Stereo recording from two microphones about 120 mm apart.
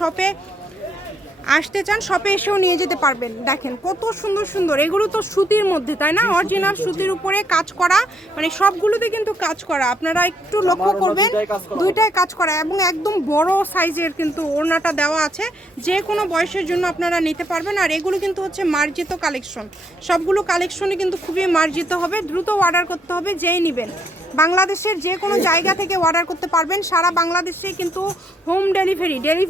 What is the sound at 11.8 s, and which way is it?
Speech, 25° left (ahead or behind).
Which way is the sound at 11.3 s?
15° left (ahead or behind).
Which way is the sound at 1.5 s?
Centre (ahead or behind).